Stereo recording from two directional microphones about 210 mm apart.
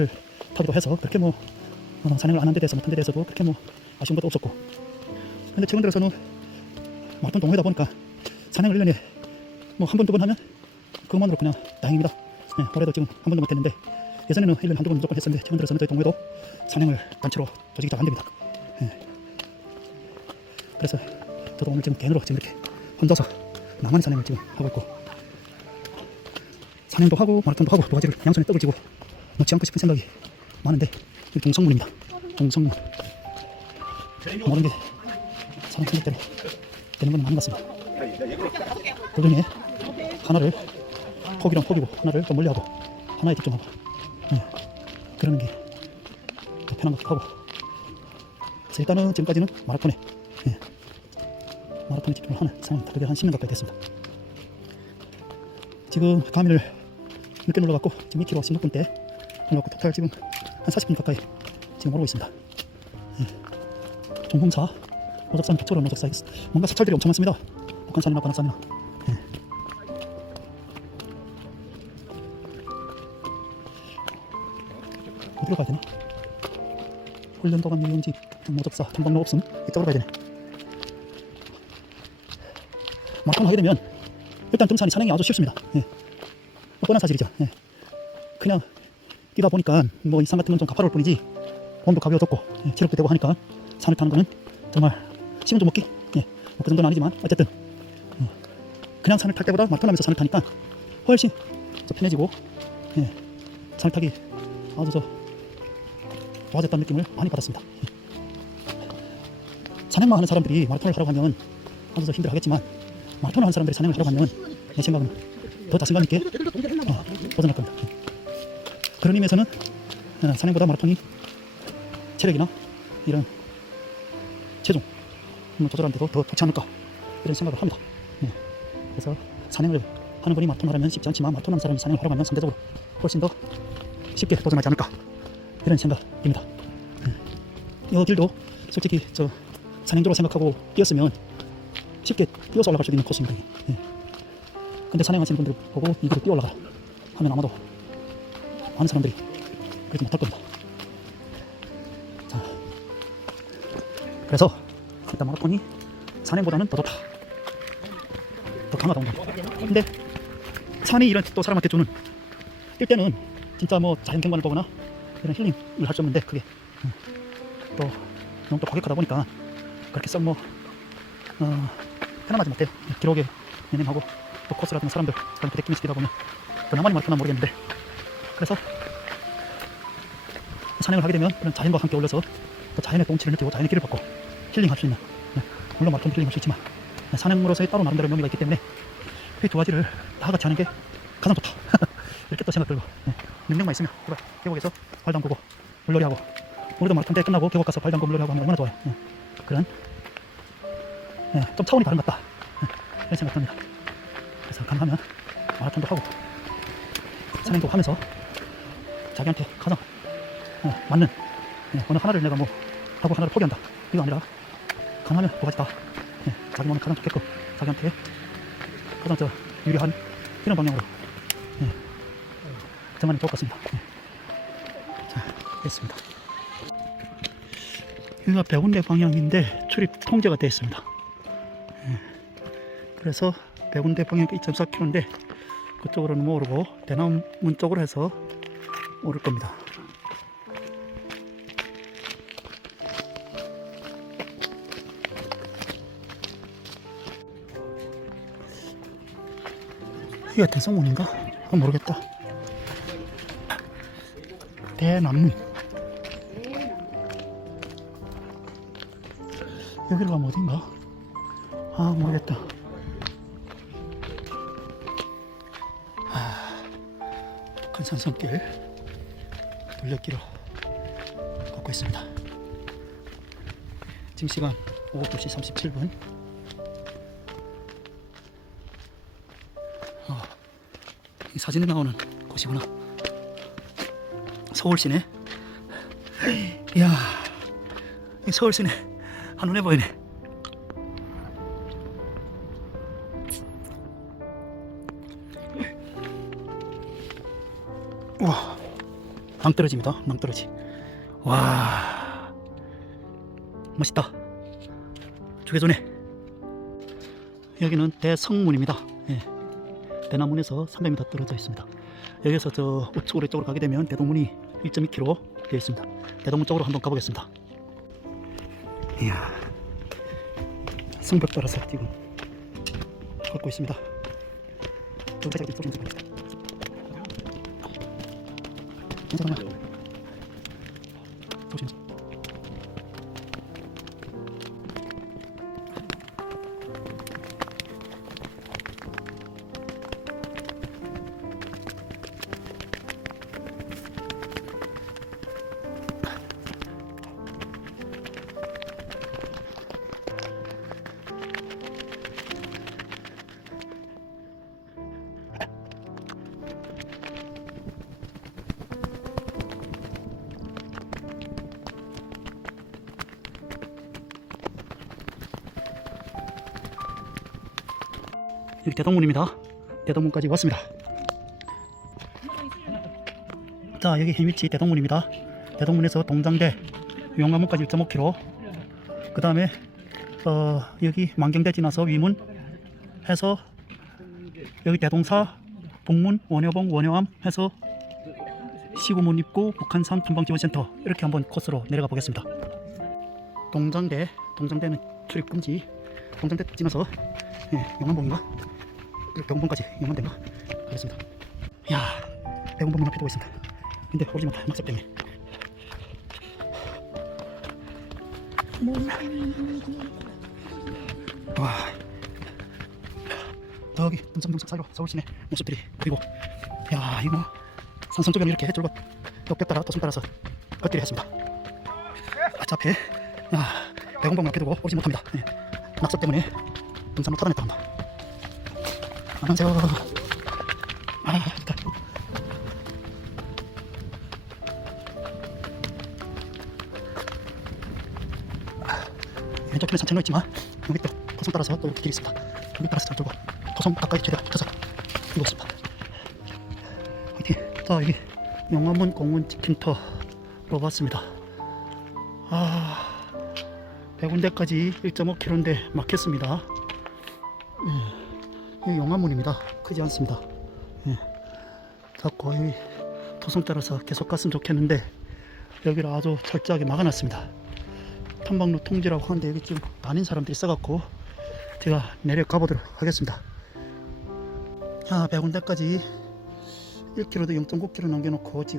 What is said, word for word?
타기도 해서 그렇게 뭐 어, 산행을 안 한 데 대해서 못한 데 대해서도 그렇게 뭐 아쉬운 것도 없었고, 근데 최근 들어서는 마라톤 동호회다 보니까 산행을 일 년에 뭐 한 번 두 번 하면 그것만으로 그냥 다행입니다. 네, 올해도 지금 한 번도 못했는데 예전에는 일 년에 한두 번 무조건 했었는데 최근 들어서는 저희 동호회도 산행을 단체로 조직이 잘 안 됩니다. 네. 그래서 저도 오늘 지금 개인으로 지금 이렇게 혼자서 나만의 산행을 지금 하고 있고, 산행도 하고 마라톤도 하고 두 가지를 양손에 떡을 쥐고 놓지 않고 싶은 생각이 많은데 동성문입니다. 동성문 모든 게 사람 생각대로 되는 건 많은 것 같습니다. 그 중에 하나를 포기랑 포기고 하나를 또 멀리하고 하나에 집중하고, 네. 그러는 게 더 편한 것 같고, 그래서 일단은 지금까지는 마라톤에 네. 마라톤에 집중을 하는 상황입니다. 그게 한 십 년 가까이 됐습니다. 지금 가민을 늦게 눌러갖고 지금 이 킬로미터 십육 분대 눌러갖고 토탈 지금 한 사십 분 가까이 지금 오르고 있습니다. 네. 종홍사 오적산 백초로 오적사 뭔가 사찰들이 엄청 많습니다. 북한산이나 관악산이나. 네. 어디로 가야 되나? 훈련도감 미운집 오적사 통방로 없음 이쪽으로 가야 되네. 마라톤 하게 되면 일단 등산이 산행이 아주 쉽습니다. 예. 뻔한 사실이죠. 예. 그냥 뛰다 보니까 뭐 이상 같은 건 좀 가파로울 뿐이지 몸도 가벼워졌고 예. 체력도 되고 하니까 산을 타는 거는 정말 심은 좀 먹기? 예. 뭐 그 정도는 아니지만 어쨌든 어. 그냥 산을 탈 때보다 마라톤 하면서 산을 타니까 훨씬 더 편해지고 예. 산을 타기 아주 저 좋아졌다는 느낌을 많이 받았습니다. 예. 산행만 하는 사람들이 마라톤을 하려고 하면 아주 더 힘들어 하겠지만 마라톤을 하는 사람들이 산행을 하려고 하면 내 생각은 더 자신감 있게 어, 도전할 겁니다. 그런 의미에서는 어, 산행보다 마라톤이 체력이나 이런 체중 조절하는 데도 더 좋지 않을까 이런 생각을 합니다. 네. 그래서 산행을 하는 분이 마라톤 하려면 쉽지 않지만 마라톤 하는 사람이 산행을 하려고 하면 상대적으로 훨씬 더 쉽게 도전하지 않을까 이런 생각입니다. 네. 이 길도 솔직히 저 산행도로 생각하고 뛰었으면 쉽게 뛰어서 올라갈 수 있는 코스입니다. 예. 근데 산행하시는 분들 보고 이 길을 뛰어 올라가라 하면 아마도 많은 사람들이 그렇게 못할 겁니다. 자, 그래서 일단 마라톤이 산행보다는 더 좋다, 더 강하다 온다. 근데 산이 이런 또 사람한테 주는 뛸 때는 진짜 뭐 자연경관을 보거나 이런 힐링을 할 수 없는데 그게 또 너무 또 과격하다 보니까 그렇게 썩 뭐 어, 편안하지 못해요. 기록에 연연하고 또 코스라든가 사람들 그런 부대끼면서 뛰다 보면 또 나만이 마라톤은 모르겠는데, 그래서 산행을 하게 되면 그런 자연과 함께 어울려서 또 자연의 동치를 느끼고 자연의 길을 걷고 힐링할 수 있는, 네. 물론 마라톤 힐링할 수 있지만 네. 산행으로서의 따로 나름대로 묘미가 있기 때문에 이 두 가지를 다 같이 하는 게 가장 좋다 이렇게 또 생각 들고 네. 능력만 있으면 그래 계곡에서 발 담그고 물놀이하고, 우리도 마라톤 때 끝나고 계곡 가서 발 담그고 물놀이하고 하면 얼마나 좋아요. 네. 그런 네, 좀 차원이 다른 것 같다 네, 이런 생각 듭니다. 그래서 가능하면 마라톤도 하고 산행도 하면서 자기한테 가장 네, 맞는 네, 어느 하나를 내가 뭐 하고 하나를 포기한다 이거 아니라 가능하면 두 가지 다 네, 자기 몸에 가장 좋게끔 자기한테 가장 저 유리한 이런 방향으로 네, 정하면 좋을 것 같습니다. 네. 자, 됐습니다. 여기가 백운대 방향인데 출입 통제가 되어 있습니다. 네. 그래서 백운대 방향 이 점 사 킬로미터인데 그쪽으로는 못 오르고 대나문 쪽으로 해서 오를 겁니다. 여기가 대성문인가? 아, 모르겠다. 대남문. 여기로 가면 어딘가? 아, 모르겠다. 아, 큰산성길 둘레길로 걷고 있습니다. 지금 시간 오후 두 시 삼십칠 분. 어, 이 사진에 나오는 곳이구나. 서울시내. 이야, 이 서울시내 한눈에 보이네. 우와, 낭떠러지입니다. 낭떠러지. 와, 멋있다. 주계조네. 여기는 대성문입니다. 예. 대남문에서 삼백 미터 떨어져 있습니다. 여기서 저 우측으로 이쪽으로 가게 되면 대동문이 일 점 이 킬로미터 되어 있습니다. 대동문 쪽으로 한번 가보겠습니다. 이야, 성벽 따라서 지금 걷고 있습니다. 잠깐만. 조심. 여기 대동문입니다. 대동문까지 왔습니다. 자, 여기 흰위치 대동문입니다. 대동문에서 동장대 용암문까지 일 점 오 킬로미터, 그 다음에 어, 여기 만경대 지나서 위문 해서 여기 대동사 동문 원효봉 원효암 해서 시구문 입구 북한산 탐방지원센터, 이렇게 한번 코스로 내려가 보겠습니다. 동장대, 동장대는 출입금지. 동장대 지나서 예, 영암봉인가? 대공봉까지 영암대인가? 가겠습니다. 이야, 대공봉 눈앞에 두고 있습니다. 근데 오지 못할 막습 때문에. 와, 저기 둥성둥성 사이로 서울시내 모습들이 보이고, 야, 이거 산성 쪽에는 이렇게 줄곧 벽벽 따라 도심 따라서 걷기를 했습니다. 아, 앞에 야, 대공봉 앞에 두고 오지 못합니다. 예, 낙석 때문에 등산로 차단했다 합니다. 안녕하세요. 아, 좋다. 왼쪽 길은 산책로 있지만 여기 또 토성 따라서 또 이렇게 길이 있습니다. 여기 따라서 잘 돌고 토성 가까이 최대한 붙여서 뛰고 있습니다. 화이팅. 자, 여기 영암문 공원 치킨터로 왔습니다. 아, 백운대까지 일 점 오 킬로미터인데 막혔습니다. 예. 여기 용암문입니다. 크지 않습니다. 예. 자꾸 여기 토성 따라서 계속 갔으면 좋겠는데 여기를 아주 철저하게 막아놨습니다. 탐방로 통지라고 하는데 여기 지금 다닌 사람들이 있어갖고 제가 내려가 보도록 하겠습니다. 자, 백운대까지 일 킬로미터도 영 점 구 킬로미터 남겨놓고 지금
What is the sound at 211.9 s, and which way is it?
Speech, 30° left (ahead or behind).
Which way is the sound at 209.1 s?
25° left (ahead or behind).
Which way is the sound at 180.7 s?
25° left (ahead or behind).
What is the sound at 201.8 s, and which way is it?
Speech, 15° left (ahead or behind).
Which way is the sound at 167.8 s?
Centre (ahead or behind).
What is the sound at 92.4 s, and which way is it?
Speech, 35° left (ahead or behind).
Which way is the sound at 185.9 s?
35° left (ahead or behind).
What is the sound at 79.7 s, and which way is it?
Speech, 15° left (ahead or behind).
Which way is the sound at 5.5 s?
40° left (ahead or behind).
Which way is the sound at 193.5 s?
15° left (ahead or behind).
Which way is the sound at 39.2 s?
30° left (ahead or behind).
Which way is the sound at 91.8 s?
15° left (ahead or behind).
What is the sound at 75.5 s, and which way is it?
Speech, 30° left (ahead or behind).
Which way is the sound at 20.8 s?
40° left (ahead or behind).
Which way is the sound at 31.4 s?
35° left (ahead or behind).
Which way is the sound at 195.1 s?
40° left (ahead or behind).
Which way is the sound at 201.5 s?
25° left (ahead or behind).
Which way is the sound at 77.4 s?
20° left (ahead or behind).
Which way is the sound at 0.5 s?
30° left (ahead or behind).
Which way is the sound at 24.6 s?
40° left (ahead or behind).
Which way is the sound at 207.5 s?
30° left (ahead or behind).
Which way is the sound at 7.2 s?
35° left (ahead or behind).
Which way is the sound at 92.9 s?
25° left (ahead or behind).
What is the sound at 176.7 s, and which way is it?
Speech, 25° left (ahead or behind).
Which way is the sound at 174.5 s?
Centre (ahead or behind).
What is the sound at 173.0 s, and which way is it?
Speech, 30° left (ahead or behind).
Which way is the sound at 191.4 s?
25° left (ahead or behind).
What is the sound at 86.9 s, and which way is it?
Speech, 40° left (ahead or behind).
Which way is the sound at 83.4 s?
30° left (ahead or behind).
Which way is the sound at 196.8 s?
Centre (ahead or behind).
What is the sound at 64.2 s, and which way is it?
Speech, 30° left (ahead or behind).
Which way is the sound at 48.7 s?
35° left (ahead or behind).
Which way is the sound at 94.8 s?
10° right (ahead or behind).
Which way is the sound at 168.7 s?
30° left (ahead or behind).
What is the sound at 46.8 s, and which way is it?
Speech, 30° left (ahead or behind).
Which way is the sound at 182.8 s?
35° left (ahead or behind).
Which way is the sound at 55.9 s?
35° left (ahead or behind).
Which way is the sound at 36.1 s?
35° left (ahead or behind).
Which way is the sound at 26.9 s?
50° left (ahead or behind).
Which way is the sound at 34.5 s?
30° left (ahead or behind).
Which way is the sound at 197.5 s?
30° left (ahead or behind).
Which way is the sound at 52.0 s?
35° left (ahead or behind).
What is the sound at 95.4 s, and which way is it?
Speech, 25° left (ahead or behind).